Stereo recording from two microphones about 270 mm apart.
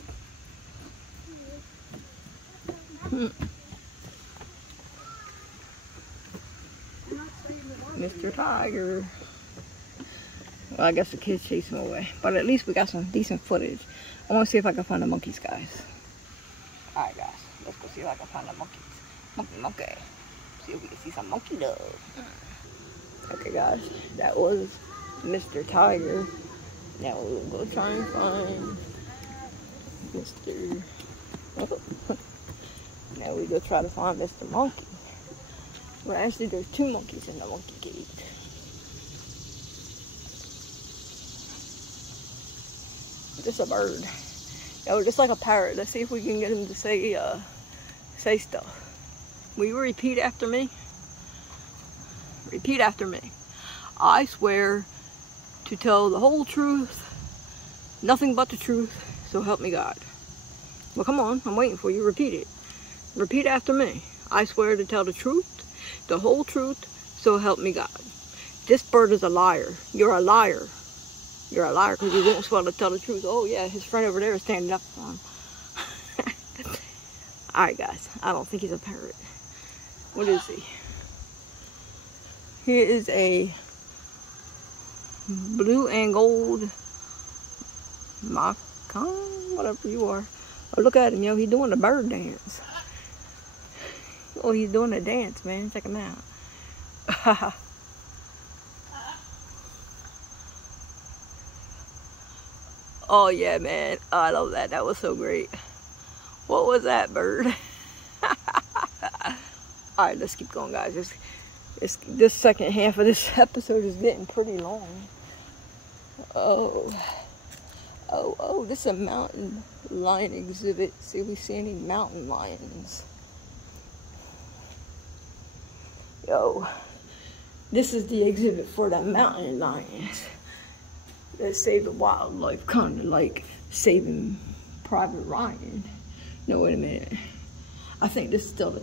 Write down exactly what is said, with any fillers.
Mister Tiger. Well, I guess the kids chase him away. But at least we got some decent footage. I want to see if I can find the monkeys, guys. Alright, guys. Let's go see if I can find the monkeys. Monkey, monkey. See if we can see some monkey love. Okay, guys. That was Mister Tiger. Now we'll go try and find Mister Oh. Now we go try to find Mister Monkey. Well, actually, there's two monkeys in the monkey cage. Just a bird. No, just like a parrot. Let's see if we can get him to say, uh, say stuff. Will you repeat after me? Repeat after me. I swear to tell the whole truth, nothing but the truth, so help me God. Well, come on, I'm waiting for you. Repeat it. Repeat after me. I swear to tell the truth, the whole truth, so help me God. This bird is a liar. You're a liar. You're a liar because you won't swear to tell the truth. Oh, yeah, his friend over there is standing up for him. Alright, guys. I don't think he's a parrot. What is he? He is a blue and gold macaque, whatever you are. Oh, look at him, yo. He's doing a bird dance. Oh, he's doing a dance, man. Check him out. Oh, yeah, man. Oh, I love that. That was so great. What was that bird? Alright, let's keep going, guys. This, this, this second half of this episode is getting pretty long. Oh. Oh, oh, this is a mountain lion exhibit. See if we see any mountain lions. Yo, this is the exhibit for the mountain lions. That save the wildlife, kind of like Saving Private Ryan. No, wait a minute. I think this is still the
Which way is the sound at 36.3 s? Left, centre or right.
Centre.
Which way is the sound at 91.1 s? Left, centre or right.
Left.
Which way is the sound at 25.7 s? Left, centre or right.
Left.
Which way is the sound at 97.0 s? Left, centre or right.
Centre.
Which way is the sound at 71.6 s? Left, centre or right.
Centre.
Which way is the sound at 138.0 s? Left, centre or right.
Centre.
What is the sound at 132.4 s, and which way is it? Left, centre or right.
Speech, left.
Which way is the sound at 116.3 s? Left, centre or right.
Centre.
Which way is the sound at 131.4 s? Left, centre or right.
Centre.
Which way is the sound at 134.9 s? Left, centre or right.
Left.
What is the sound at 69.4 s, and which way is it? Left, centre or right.
Speech, centre.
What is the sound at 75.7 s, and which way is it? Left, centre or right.
Insect, centre.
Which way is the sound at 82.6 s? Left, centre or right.
Left.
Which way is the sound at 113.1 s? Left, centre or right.
Centre.